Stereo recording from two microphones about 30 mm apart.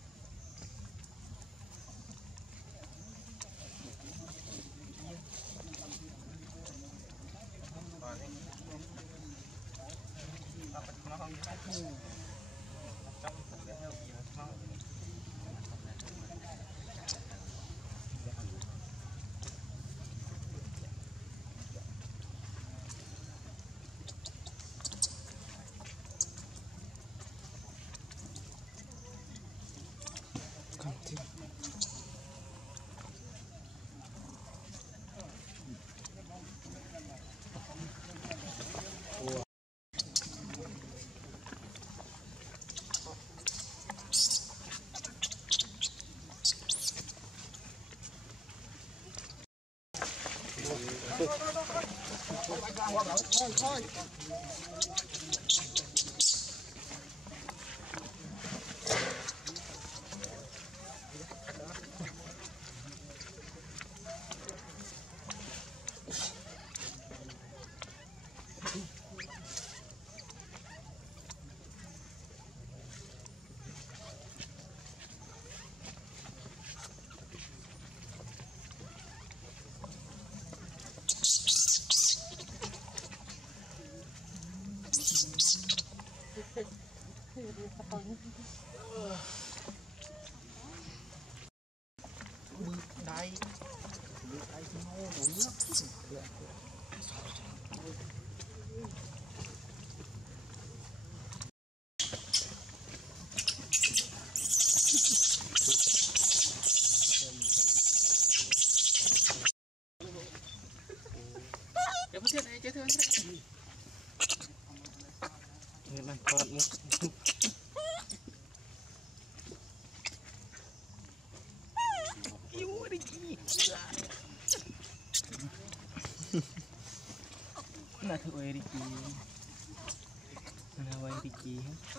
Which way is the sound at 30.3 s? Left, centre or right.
Centre.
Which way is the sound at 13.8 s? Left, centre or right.
Centre.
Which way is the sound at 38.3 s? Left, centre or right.
Left.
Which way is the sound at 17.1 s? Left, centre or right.
Centre.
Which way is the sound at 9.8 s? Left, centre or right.
Centre.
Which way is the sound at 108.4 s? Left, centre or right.
Centre.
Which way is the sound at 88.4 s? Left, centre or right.
Centre.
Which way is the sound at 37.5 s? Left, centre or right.
Centre.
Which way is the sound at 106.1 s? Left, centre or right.
Centre.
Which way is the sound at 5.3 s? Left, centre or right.
Right.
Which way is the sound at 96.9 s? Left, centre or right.
Right.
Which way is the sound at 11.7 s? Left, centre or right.
Centre.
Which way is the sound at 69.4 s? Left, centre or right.
Centre.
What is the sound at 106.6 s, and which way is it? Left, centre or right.
Music, centre.